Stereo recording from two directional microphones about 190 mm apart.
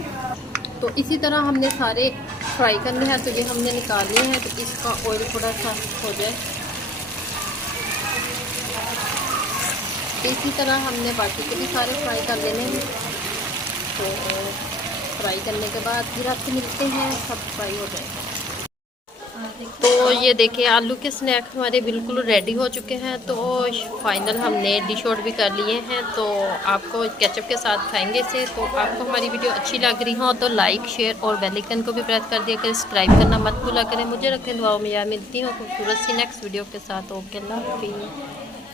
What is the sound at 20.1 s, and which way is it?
A woman's voice, centre (ahead or behind).